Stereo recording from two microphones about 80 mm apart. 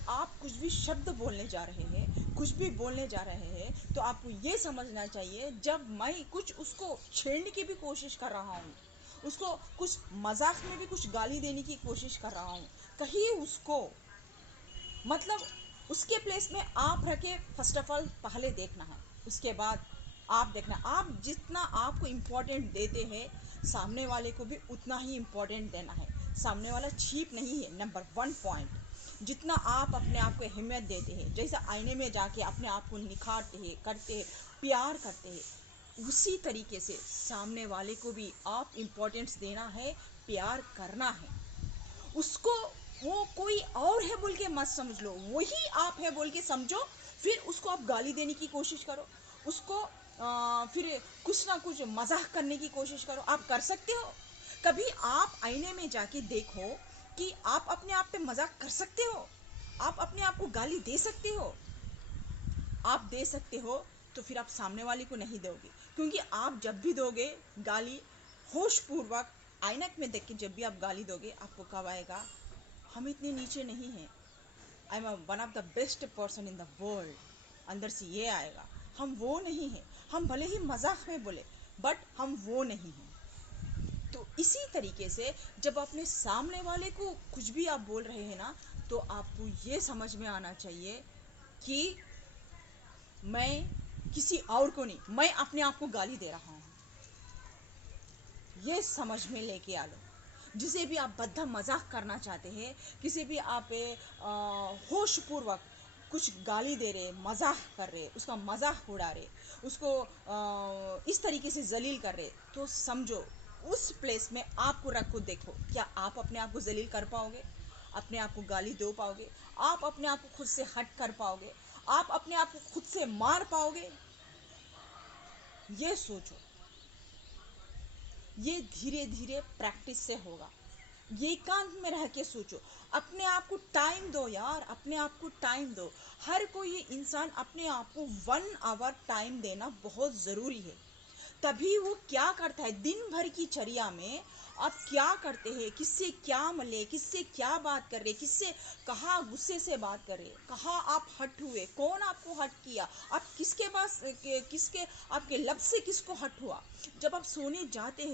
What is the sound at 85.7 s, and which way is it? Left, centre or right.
A woman's voice, right.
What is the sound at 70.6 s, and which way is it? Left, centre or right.
A woman's voice, right.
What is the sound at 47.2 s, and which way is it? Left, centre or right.
A woman's voice, right.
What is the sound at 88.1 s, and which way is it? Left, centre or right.
Speech, right.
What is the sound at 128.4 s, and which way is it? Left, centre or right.
A woman's voice, right.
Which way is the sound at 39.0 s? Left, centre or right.
Right.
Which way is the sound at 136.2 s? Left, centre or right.
Right.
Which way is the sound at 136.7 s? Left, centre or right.
Right.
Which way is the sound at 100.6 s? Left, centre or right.
Right.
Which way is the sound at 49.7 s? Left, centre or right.
Right.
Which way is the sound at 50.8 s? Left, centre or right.
Right.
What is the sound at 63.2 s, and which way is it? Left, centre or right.
A woman's voice, right.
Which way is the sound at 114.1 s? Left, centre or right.
Right.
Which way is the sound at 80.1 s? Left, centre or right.
Right.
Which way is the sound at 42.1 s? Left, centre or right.
Right.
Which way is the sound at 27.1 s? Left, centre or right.
Right.